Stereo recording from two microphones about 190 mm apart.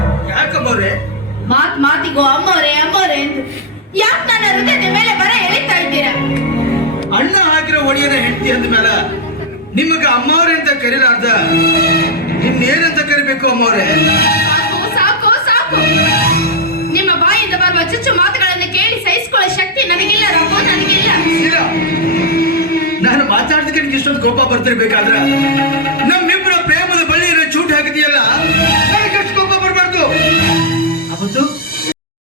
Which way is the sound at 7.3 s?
55° left (ahead or behind).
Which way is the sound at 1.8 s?
30° left (ahead or behind).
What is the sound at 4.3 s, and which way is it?
Speech, 30° left (ahead or behind).